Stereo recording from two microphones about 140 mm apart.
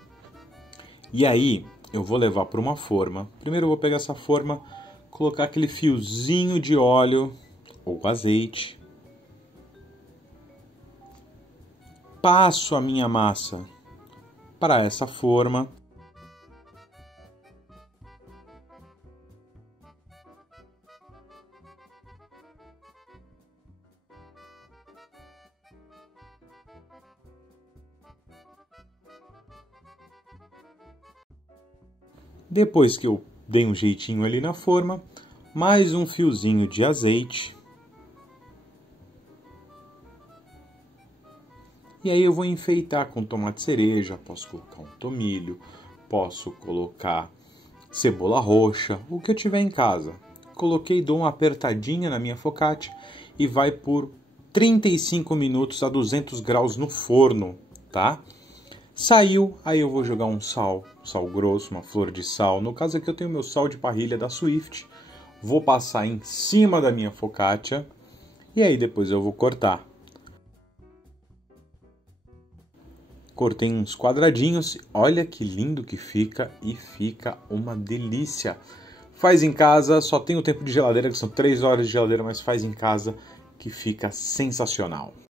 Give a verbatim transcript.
E aí eu vou levar para uma forma. Primeiro eu vou pegar essa forma, colocar aquele fiozinho de óleo ou azeite. Passo a minha massa para essa forma. Depois que eu dei um jeitinho ali na forma, mais um fiozinho de azeite. E aí eu vou enfeitar com tomate cereja, posso colocar um tomilho, posso colocar cebola roxa, o que eu tiver em casa. Coloquei, dou uma apertadinha na minha focaccia e vai por trinta e cinco minutos a duzentos graus no forno, tá? Saiu, aí eu vou jogar um sal, sal grosso, uma flor de sal. No caso aqui eu tenho meu sal de parrilha da Swift. Vou passar em cima da minha focaccia e aí depois eu vou cortar. Cortei uns quadradinhos, olha que lindo que fica e fica uma delícia. Faz em casa, só tem o tempo de geladeira, que são três horas de geladeira, mas faz em casa que fica sensacional.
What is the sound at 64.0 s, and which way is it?
Speech, 30° left (ahead or behind).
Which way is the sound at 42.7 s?
35° left (ahead or behind).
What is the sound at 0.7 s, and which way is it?
Music, 35° left (ahead or behind).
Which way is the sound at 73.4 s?
30° left (ahead or behind).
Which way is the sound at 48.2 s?
35° left (ahead or behind).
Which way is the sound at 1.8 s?
40° left (ahead or behind).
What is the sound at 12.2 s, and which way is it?
Speech, 40° left (ahead or behind).